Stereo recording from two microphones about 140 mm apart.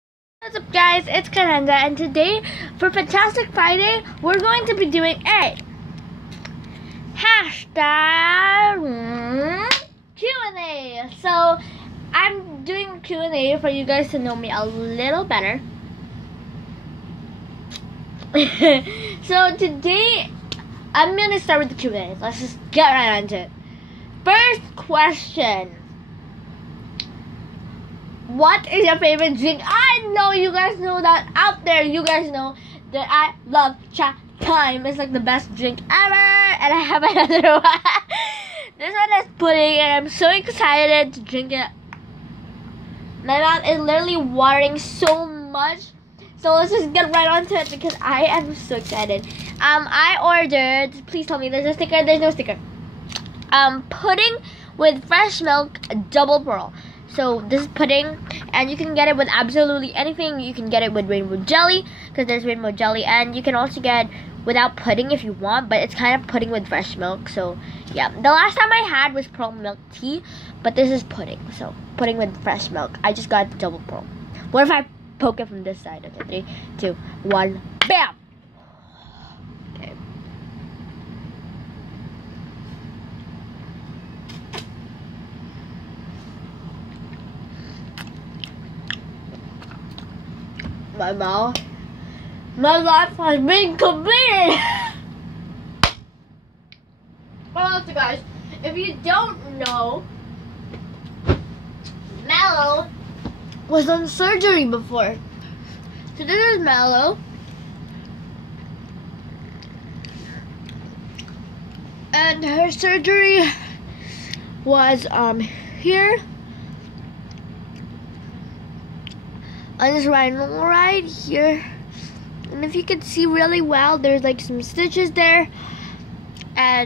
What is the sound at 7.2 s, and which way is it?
A woman's voice, 5° left (ahead or behind).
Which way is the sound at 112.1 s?
90° left.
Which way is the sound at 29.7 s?
Centre (ahead or behind).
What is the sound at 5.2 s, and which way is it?
A woman's voice, 15° right (ahead or behind).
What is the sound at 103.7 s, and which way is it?
Speech, 20° left (ahead or behind).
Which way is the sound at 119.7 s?
90° left.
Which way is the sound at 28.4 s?
10° right (ahead or behind).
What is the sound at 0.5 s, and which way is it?
A woman's voice, 5° left (ahead or behind).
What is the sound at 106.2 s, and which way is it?
A woman's voice, 90° left.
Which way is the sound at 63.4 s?
10° right (ahead or behind).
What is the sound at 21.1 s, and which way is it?
A woman's voice, 10° right (ahead or behind).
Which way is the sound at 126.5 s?
90° left.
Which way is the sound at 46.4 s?
20° right (ahead or behind).